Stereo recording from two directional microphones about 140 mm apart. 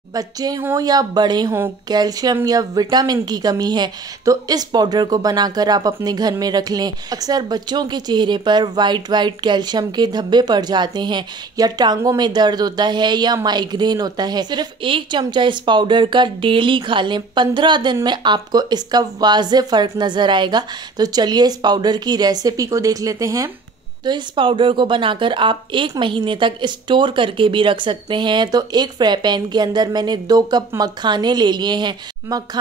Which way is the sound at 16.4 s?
35° right (ahead or behind).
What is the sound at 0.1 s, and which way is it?
A woman's voice, 25° right (ahead or behind).